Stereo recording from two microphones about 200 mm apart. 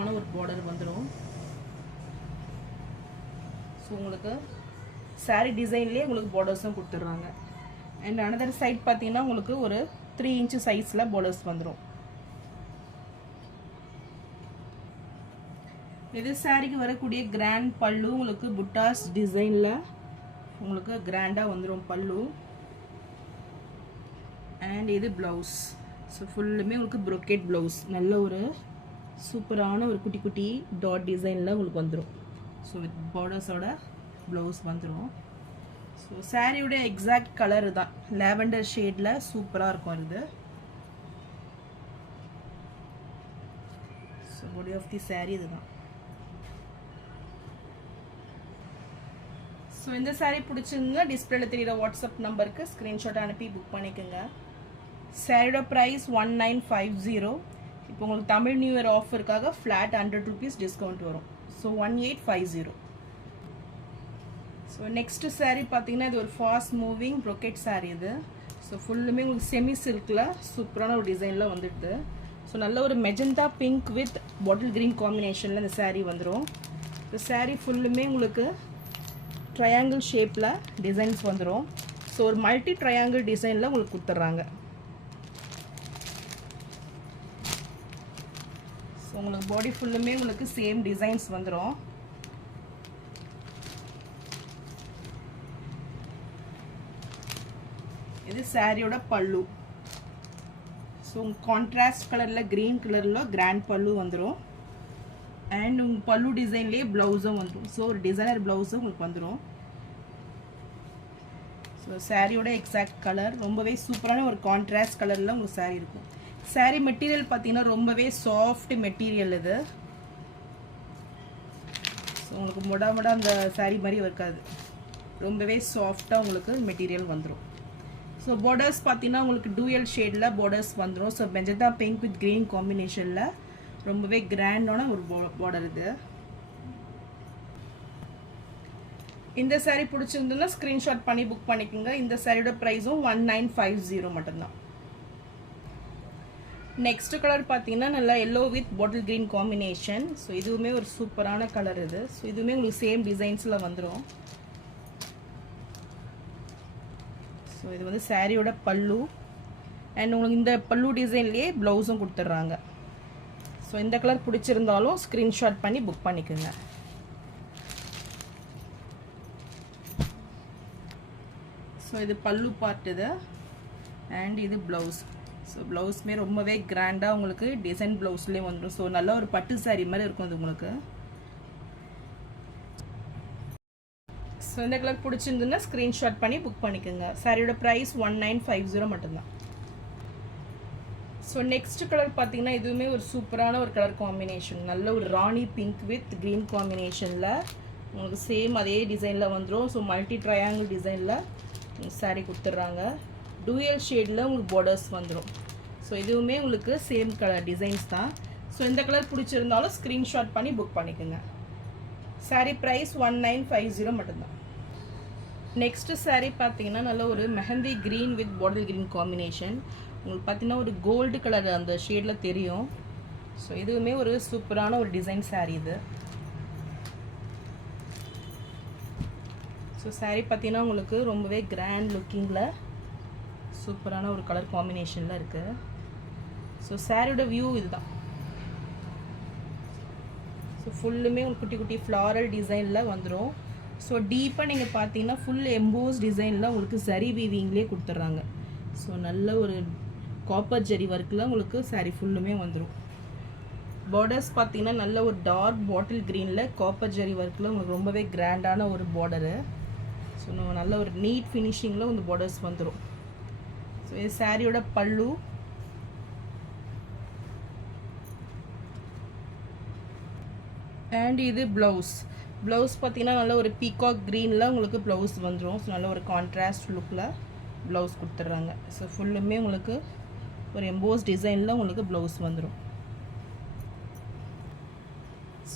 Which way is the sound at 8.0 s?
45° right (ahead or behind).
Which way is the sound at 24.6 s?
60° right (ahead or behind).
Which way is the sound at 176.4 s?
50° right (ahead or behind).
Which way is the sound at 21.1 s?
40° right (ahead or behind).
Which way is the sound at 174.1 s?
55° right (ahead or behind).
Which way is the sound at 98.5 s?
45° right (ahead or behind).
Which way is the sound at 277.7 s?
40° right (ahead or behind).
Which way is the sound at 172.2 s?
45° right (ahead or behind).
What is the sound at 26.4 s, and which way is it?
A woman's voice, 55° right (ahead or behind).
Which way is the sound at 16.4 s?
40° right (ahead or behind).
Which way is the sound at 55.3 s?
45° right (ahead or behind).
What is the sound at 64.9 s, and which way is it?
A woman's voice, 45° right (ahead or behind).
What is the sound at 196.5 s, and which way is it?
A woman's voice, 30° right (ahead or behind).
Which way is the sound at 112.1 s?
40° right (ahead or behind).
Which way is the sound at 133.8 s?
50° right (ahead or behind).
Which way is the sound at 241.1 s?
40° right (ahead or behind).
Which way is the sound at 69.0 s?
45° right (ahead or behind).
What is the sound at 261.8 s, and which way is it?
Speech, 40° right (ahead or behind).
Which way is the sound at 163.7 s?
40° right (ahead or behind).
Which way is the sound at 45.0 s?
40° right (ahead or behind).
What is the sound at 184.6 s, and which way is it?
A woman's voice, 45° right (ahead or behind).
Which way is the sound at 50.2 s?
50° right (ahead or behind).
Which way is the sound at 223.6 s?
45° right (ahead or behind).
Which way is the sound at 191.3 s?
35° right (ahead or behind).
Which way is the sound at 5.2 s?
40° right (ahead or behind).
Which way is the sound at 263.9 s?
40° right (ahead or behind).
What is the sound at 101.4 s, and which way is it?
A woman's voice, 35° right (ahead or behind).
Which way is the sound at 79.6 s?
30° right (ahead or behind).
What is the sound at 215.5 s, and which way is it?
A woman's voice, 40° right (ahead or behind).